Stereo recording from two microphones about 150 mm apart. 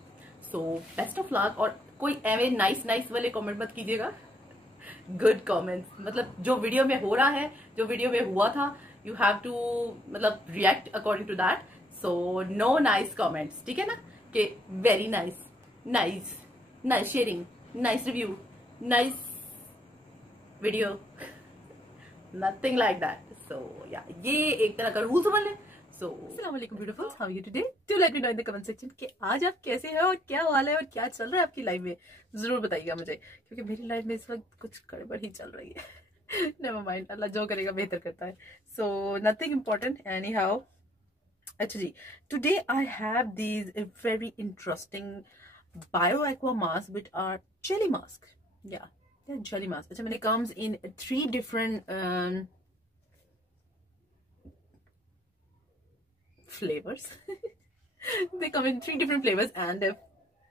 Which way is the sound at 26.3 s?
15° left (ahead or behind).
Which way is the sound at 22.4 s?
10° right (ahead or behind).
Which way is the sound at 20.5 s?
10° right (ahead or behind).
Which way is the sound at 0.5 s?
10° right (ahead or behind).